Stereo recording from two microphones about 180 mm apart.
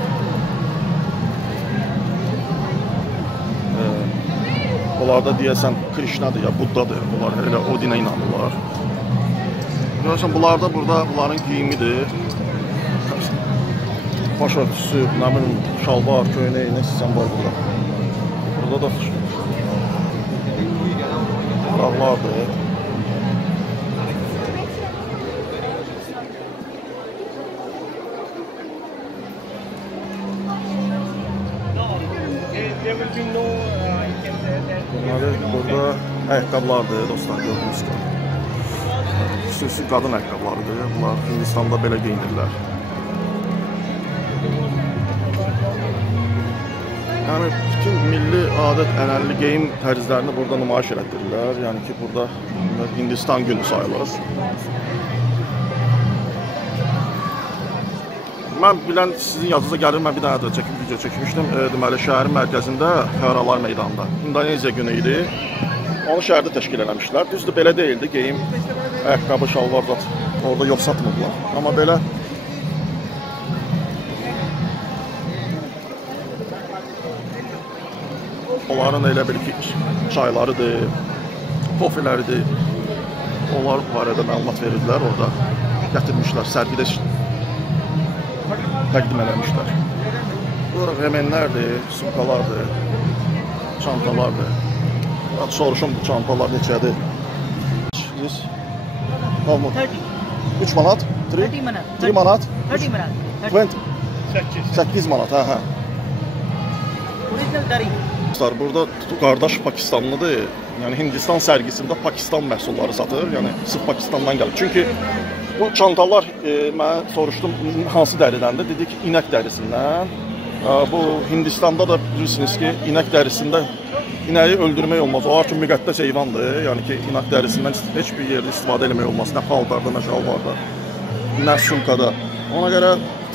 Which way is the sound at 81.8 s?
10° left (ahead or behind).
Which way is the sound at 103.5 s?
15° right (ahead or behind).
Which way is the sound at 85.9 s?
5° left (ahead or behind).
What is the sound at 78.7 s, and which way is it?
Speech, 10° left (ahead or behind).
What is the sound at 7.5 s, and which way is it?
Speech, 10° left (ahead or behind).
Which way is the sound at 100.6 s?
20° right (ahead or behind).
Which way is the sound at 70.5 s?
20° left (ahead or behind).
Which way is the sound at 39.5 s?
15° left (ahead or behind).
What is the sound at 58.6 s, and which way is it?
Speech, 10° left (ahead or behind).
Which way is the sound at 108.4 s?
5° left (ahead or behind).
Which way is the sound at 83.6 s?
10° left (ahead or behind).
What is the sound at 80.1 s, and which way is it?
Speech, centre (ahead or behind).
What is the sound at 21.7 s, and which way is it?
Vehicle, 10° left (ahead or behind).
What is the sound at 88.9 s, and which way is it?
Speech, 10° left (ahead or behind).